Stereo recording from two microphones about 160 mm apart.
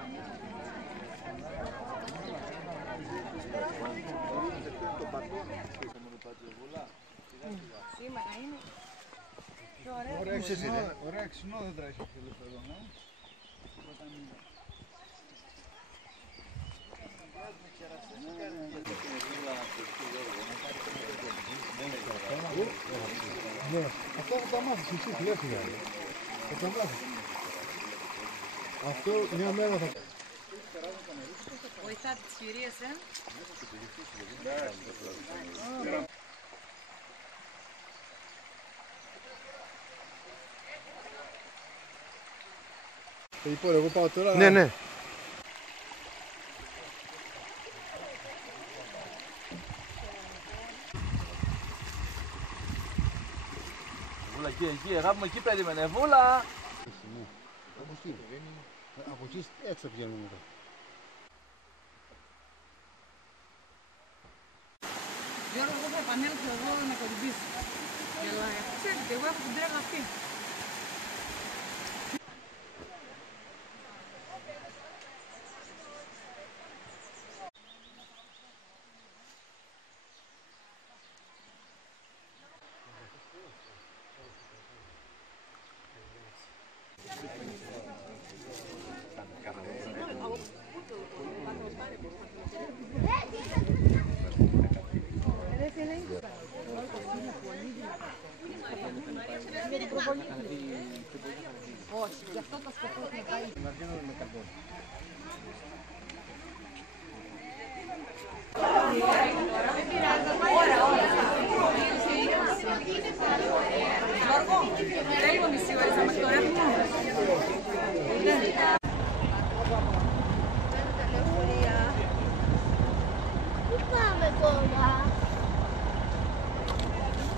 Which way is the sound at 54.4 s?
25° right (ahead or behind).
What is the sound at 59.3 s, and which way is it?
Speech, 45° left (ahead or behind).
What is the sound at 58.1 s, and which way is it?
Speech, 45° left (ahead or behind).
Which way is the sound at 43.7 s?
55° right (ahead or behind).